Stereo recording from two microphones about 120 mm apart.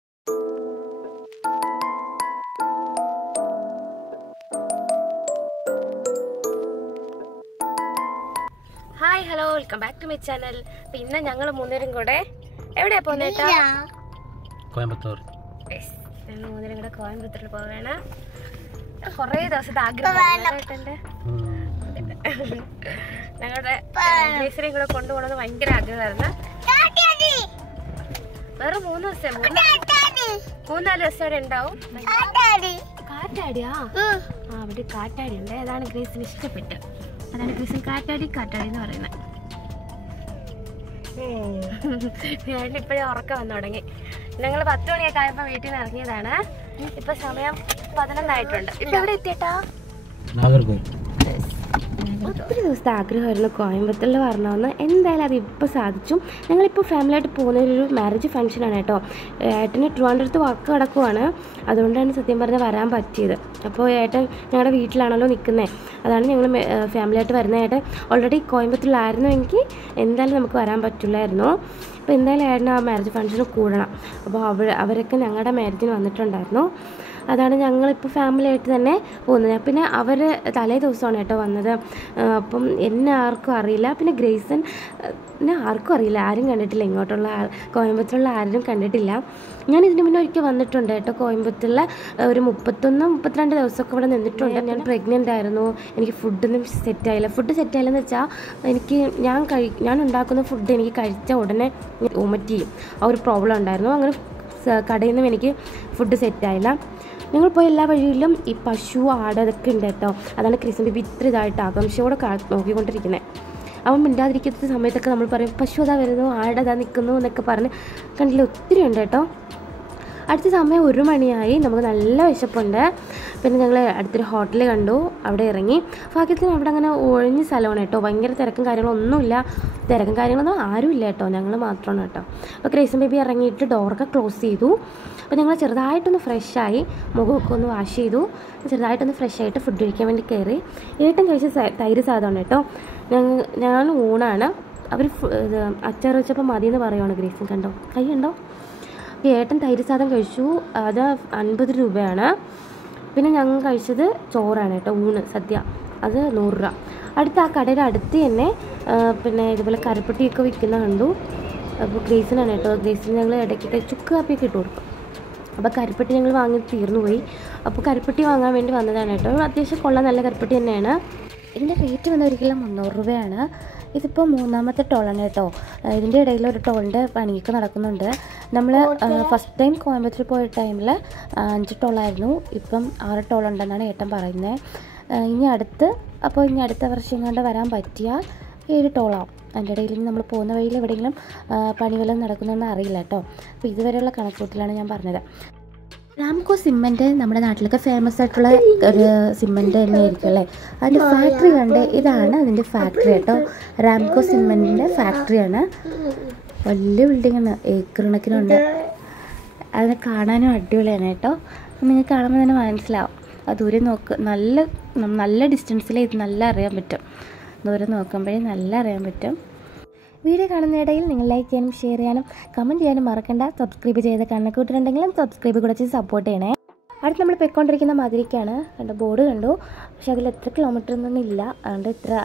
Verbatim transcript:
Hi hello welcome back to my channel. ഇന്ന് ഞങ്ങൾ മൂന്നേരും കൂടെ എവിടെയാ പോകുന്നേട്ടാ? കോയമ്പത്തൂർ. ഞങ്ങൾ മൂന്നേരും കൂടെ കോയമ്പത്തൂരിൽ പോവാണ്. കുറേ ദിവസത്തെ ആഗ്രഹം ഞങ്ങളുടെ േശ്വരിയും കൂടെ കൊണ്ടുപോകണമെന്ന് ഭയങ്കര ആഗ്രഹമായിരുന്നു. വേറെ മൂന്ന് ദിവസം മൂന്നാല് ദിവസം അവിടെ ഉണ്ടാവും. കാറ്റാടിയാ? ആ അവിടെ കാറ്റാടി ഉണ്ട്. അതാണ് ഗ്രേസിന് ഇഷ്ടപ്പെട്ടു. അതാണ് ഗ്രേസിന് കാറ്റാടി കാറ്റാടി എന്ന് പറയുന്നത്. ഞാനിപ്പോഴും ഉറക്കം വന്നു തുടങ്ങി. ഞങ്ങൾ പത്ത് മണിയൊക്കെ ആയപ്പോൾ വീട്ടിൽ നിന്ന് ഇറങ്ങിയതാണ്. ഇപ്പൊ സമയം പതിനൊന്നായിട്ടുണ്ട്. ഇപ്പൊ എവിടെ എത്തിയേട്ടാ? ഒത്തിരി ദിവസത്തെ ആഗ്രഹമായിരുന്നു കോയമ്പത്തൂരിൽ വരണമെന്ന്. എന്തായാലും അത് ഇപ്പോൾ സാധിച്ചു. ഞങ്ങളിപ്പോൾ ഫാമിലിയായിട്ട് പോകുന്നൊരു മാരേജ് ഫംഗ്ഷനാണ് കേട്ടോ. ഏട്ടന് ട്രിവാൻഡ്രത്ത് വർക്ക് കിടക്കുവാണ്. അതുകൊണ്ടാണ് സത്യം പറഞ്ഞാൽ വരാൻ പറ്റിയത്. അപ്പോൾ ഏട്ടൻ ഞങ്ങളുടെ വീട്ടിലാണല്ലോ നിൽക്കുന്നത്. അതാണ് ഞങ്ങൾ ഫാമിലിയായിട്ട് വരുന്നത്. ഏട്ടൻ ഓൾറെഡി കോയമ്പത്തൂരിലായിരുന്നുവെങ്കിൽ എന്തായാലും നമുക്ക് വരാൻ പറ്റില്ലായിരുന്നു. അപ്പോൾ എന്തായാലും ഏട്ടന് ആ മാരേജ് ഫംഗ്ഷന് കൂടണം. അപ്പോൾ അവർ അവരൊക്കെ ഞങ്ങളുടെ മാരേജിന് വന്നിട്ടുണ്ടായിരുന്നു. അതാണ് ഞങ്ങളിപ്പോൾ ഫാമിലിയായിട്ട് തന്നെ പോകുന്നത്. പിന്നെ അവർ തലേ ദിവസമാണ് കേട്ടോ വന്നത്. അപ്പം എന്നെ ആർക്കും അറിയില്ല. പിന്നെ ഗ്രേസൻ എന്നെ ആർക്കും അറിയില്ല. ആരും കണ്ടിട്ടില്ല. ഇങ്ങോട്ടുള്ള കോയമ്പത്തൂരിലുള്ള ആരും കണ്ടിട്ടില്ല. ഞാൻ ഇതിന് മുന്നേ ഒരിക്കൽ വന്നിട്ടുണ്ട് കേട്ടോ. കോയമ്പത്തൂരിൽ ഒരു മുപ്പത്തൊന്ന് മുപ്പത്തിരണ്ട് ദിവസമൊക്കെ ഇവിടെ നിന്നിട്ടുണ്ട്. ഞാൻ പ്രഗ്നൻ്റ് ആയിരുന്നു. എനിക്ക് ഫുഡൊന്നും സെറ്റായില്ല. ഫുഡ് സെറ്റായില്ലെന്ന് വെച്ചാൽ എനിക്ക് ഞാൻ കഴി ഞാൻ ഉണ്ടാക്കുന്ന ഫുഡ് എനിക്ക് കഴിച്ച ഉടനെ വോമിറ്റ് ചെയ്യും. ആ ഒരു പ്രോബ്ലം ഉണ്ടായിരുന്നു. അങ്ങനെ കടയിൽ നിന്നും എനിക്ക് ഫുഡ് സെറ്റായില്ല. ഞങ്ങൾ പോയ എല്ലാ വഴിയിലും ഈ പശു ആട് അതൊക്കെ ഉണ്ട് കേട്ടോ. അതാണ് ക്രിസ്ത്യൻ ബേബി ഇത്ര ഇതായിട്ട് ആകാംക്ഷയോടെ നോക്കിക്കൊണ്ടിരിക്കുന്നത്. അവൻ മിണ്ടാതിരിക്കുന്ന സമയത്തൊക്കെ നമ്മൾ പറയും പശു അതാ വരുന്നു, ആടതാ നിൽക്കുന്നു എന്നൊക്കെ പറഞ്ഞ് കണ്ടില്ല. ഒത്തിരി ഉണ്ട് കേട്ടോ. അടുത്ത സമയം ഒരു മണിയായി. നമുക്ക് നല്ല വിശപ്പുണ്ട്. പിന്നെ ഞങ്ങൾ അടുത്തൊരു ഹോട്ടൽ കണ്ടു. അവിടെ ഇറങ്ങി. ഭാഗ്യത്തിന് അവിടെ അങ്ങനെ ഒഴിഞ്ഞ സ്ഥലമാണ് കേട്ടോ. ഭയങ്കര തിരക്കും കാര്യങ്ങളൊന്നുമില്ല. തിരക്കും കാര്യങ്ങളൊന്നും ആരുമില്ല കേട്ടോ. ഞങ്ങൾ മാത്രമാണ് കേട്ടോ. അപ്പോൾ ക്രേസൻ ബേബി ഇറങ്ങിയിട്ട് ഡോറൊക്കെ ക്ലോസ് ചെയ്തു. അപ്പോൾ ഞങ്ങൾ ചെറുതായിട്ടൊന്ന് ഫ്രഷായി മുഖമൊക്കെ ഒന്ന് വാഷ് ചെയ്തു. ചെറുതായിട്ടൊന്ന് ഫ്രഷായിട്ട് ഫുഡ് കഴിക്കാൻ വേണ്ടി കയറി. ഏട്ടൻ കഴിച്ച തൈര് സാധമാണ് കേട്ടോ. ഞങ്ങൾ ഞാൻ ഊണാണ്. അവർ അച്ചാർ വെച്ചപ്പോൾ മതിയെന്ന് പറയുവാണ് ഗ്രേസിൻ. കണ്ടോ കൈ ഉണ്ടോ? ഏട്ടൻ തൈര് സാധം കഴിച്ചു. അത് അൻപത് രൂപയാണ്. പിന്നെ ഞങ്ങൾ കഴിച്ചത് ചോറാണ് കേട്ടോ. ഊണ് സദ്യ അത് നൂറ് രൂപ. അടുത്ത ആ കടയുടെ അടുത്ത് തന്നെ പിന്നെ ഇതുപോലെ കരപ്പട്ടിയൊക്കെ വിൽക്കുന്ന കണ്ടു. അപ്പോൾ ഗ്രേസിനാണ് കേട്ടോ. ഗ്രേസിന് ഞങ്ങൾ ഇടയ്ക്കൊക്കെ ചുക്ക് കാപ്പിയൊക്കെ ഇട്ട് കൊടുക്കും. അപ്പോൾ കരിപ്പട്ടി ഞങ്ങൾ വാങ്ങി തീർന്നു പോയി. അപ്പോൾ കരിപ്പട്ടി വാങ്ങാൻ വേണ്ടി വന്നതാണ് കേട്ടോ. അത്യാവശ്യം കൊള്ളാൻ നല്ല കരിപ്പട്ടി തന്നെയാണ്. ഇതിൻ്റെ റേറ്റ് വന്ന ഒരിക്കലും മുന്നൂറ് രൂപയാണ്. ഇതിപ്പോൾ മൂന്നാമത്തെ ടോളാണ് കേട്ടോ. ഇതിൻ്റെ ഇടയിൽ ഒരു ടോളിൻ്റെ പണിയൊക്കെ നടക്കുന്നുണ്ട്. നമ്മൾ ഫസ്റ്റ് ടൈം കോയമ്പത്തൂർ പോയ ടൈമിൽ അഞ്ച് ടോളായിരുന്നു. ഇപ്പം ആറ് ടോളുണ്ടെന്നാണ് ഏട്ടൻ പറയുന്നത്. ഇനി അടുത്ത് അപ്പോൾ ഇനി അടുത്ത വർഷം കണ്ട് വരാൻ പറ്റിയാൽ ഏഴ് ടോളാവും. അതിൻ്റെ ഇടയിൽ നമ്മൾ പോകുന്ന വഴിയിൽ എവിടെയെങ്കിലും പണി വല്ലതും നടക്കുന്നതെന്ന് അറിയില്ല കേട്ടോ. അപ്പോൾ ഇതുവരെയുള്ള കണക്കൂട്ടിലാണ് ഞാൻ പറഞ്ഞത്. റാംകോ സിമെൻറ്റ് നമ്മുടെ നാട്ടിലൊക്കെ ഫേമസ് ആയിട്ടുള്ള ഒരു സിമെൻറ്റ് തന്നെയായിരിക്കും അല്ലേ. അതിൻ്റെ ഫാക്ടറി കണ്ട് ഇതാണ് അതിൻ്റെ ഫാക്ടറി കേട്ടോ. റാംകോ സിമെൻറ്റിൻ്റെ ഫാക്ടറിയാണ്. വലിയ ബിൽഡിങ്ങാണ്, ഏക്കർ കണക്കിനുണ്ട്. അതിനെ കാണാനും അടിപൊളിയാണ് കേട്ടോ. നിങ്ങൾക്ക് കാണുമ്പോൾ തന്നെ മനസ്സിലാവും. അത് ദൂരെ നോക്ക് നല്ല നല്ല ഡിസ്റ്റൻസിൽ ഇത് നല്ല അറിയാൻ പറ്റും. ദൂരെ നോക്കുമ്പോഴേ നല്ല അറിയാൻ പറ്റും. വീഡിയോ കാണുന്നതിടയിൽ നിങ്ങൾ ലൈക്ക് ചെയ്യാനും ഷെയർ ചെയ്യാനും കമൻറ്റ് ചെയ്യാനും മറക്കണ്ട. സബ്സ്ക്രൈബ് ചെയ്ത് കണ്ണക്കൂട്ടുണ്ടെങ്കിലും സബ്സ്ക്രൈബ് കൂടെ ചെയ്ത് സപ്പോർട്ട് ചെയ്യണേ. അടുത്ത് നമ്മൾ പോയിക്കൊണ്ടിരിക്കുന്ന മാതിരിക്കാണ്. കണ്ട ബോർഡ് കണ്ടു. പക്ഷെ അതിൽ എത്ര കിലോമീറ്റർ ഒന്നും ഇല്ല. അതുകൊണ്ട് ഇത്ര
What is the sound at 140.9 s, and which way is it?
A woman's voice, 20° right (ahead or behind).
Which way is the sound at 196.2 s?
40° right (ahead or behind).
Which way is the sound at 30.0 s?
30° left (ahead or behind).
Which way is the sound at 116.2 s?
Centre (ahead or behind).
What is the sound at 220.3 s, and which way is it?
Speech, 25° right (ahead or behind).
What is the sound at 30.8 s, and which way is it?
Speech, centre (ahead or behind).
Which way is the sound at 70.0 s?
Centre (ahead or behind).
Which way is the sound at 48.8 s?
25° left (ahead or behind).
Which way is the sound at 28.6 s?
5° right (ahead or behind).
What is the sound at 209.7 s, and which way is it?
Speech, 15° right (ahead or behind).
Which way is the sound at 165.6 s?
5° right (ahead or behind).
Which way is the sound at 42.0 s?
Centre (ahead or behind).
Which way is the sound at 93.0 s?
Centre (ahead or behind).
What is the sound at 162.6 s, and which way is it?
A woman's voice, 5° right (ahead or behind).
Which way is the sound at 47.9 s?
Centre (ahead or behind).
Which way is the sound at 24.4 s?
Centre (ahead or behind).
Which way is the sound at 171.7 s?
25° right (ahead or behind).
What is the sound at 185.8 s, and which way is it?
A woman's voice, 25° right (ahead or behind).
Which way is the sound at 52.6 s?
10° right (ahead or behind).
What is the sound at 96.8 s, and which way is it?
A woman's voice, 5° right (ahead or behind).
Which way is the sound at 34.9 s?
Centre (ahead or behind).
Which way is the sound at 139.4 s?
5° right (ahead or behind).